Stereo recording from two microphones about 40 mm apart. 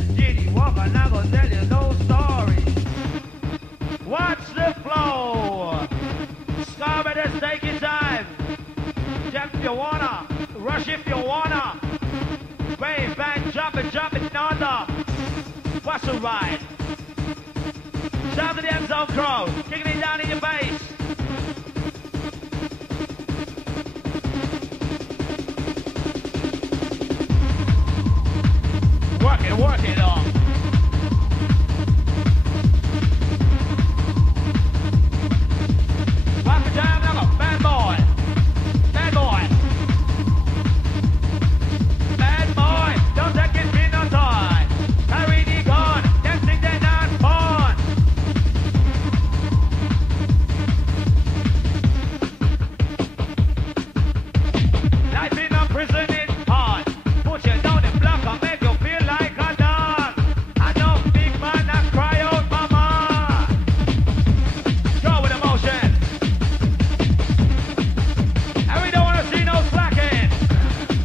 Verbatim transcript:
Diddy Walker, not gonna tell you no story. Watch the flow. Stop it, it's taking time. Jump if you wanna, rush if you wanna. Wave back, jump it, jump it, nada. Watch the ride. Down to the end zone crowd, kicking it down in your base. Work it, work it on. One for jam, now bad boy. Bad boy. Bad boy, don't take it in no time. Carry the gun, dancing they're not fun. Life in a prison is hard. Put you down the block and make you feel like a dog. I know big man that cry out mama. Go with emotion. And we don't want to see no slacking.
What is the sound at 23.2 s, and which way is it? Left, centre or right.
Music, left.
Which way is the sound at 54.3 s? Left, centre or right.
Left.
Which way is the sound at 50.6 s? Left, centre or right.
Left.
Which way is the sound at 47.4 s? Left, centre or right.
Left.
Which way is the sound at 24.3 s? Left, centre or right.
Left.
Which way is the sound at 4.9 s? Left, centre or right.
Left.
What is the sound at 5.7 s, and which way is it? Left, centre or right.
Music, left.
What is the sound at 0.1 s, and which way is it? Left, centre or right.
Music, left.